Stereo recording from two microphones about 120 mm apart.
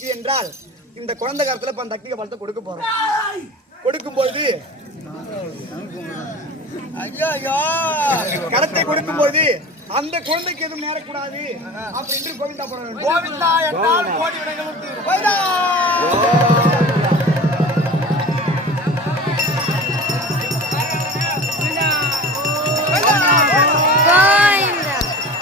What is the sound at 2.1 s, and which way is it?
Speech, 35° right (ahead or behind).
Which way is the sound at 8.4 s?
55° right (ahead or behind).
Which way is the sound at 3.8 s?
45° right (ahead or behind).